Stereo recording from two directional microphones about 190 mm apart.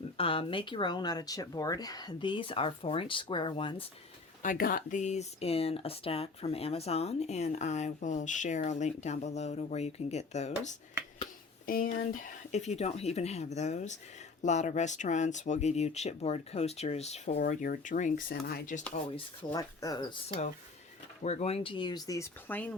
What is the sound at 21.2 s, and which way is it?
Speech, 35° left (ahead or behind).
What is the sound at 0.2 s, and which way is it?
Speech, 30° left (ahead or behind).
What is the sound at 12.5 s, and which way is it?
Speech, 35° left (ahead or behind).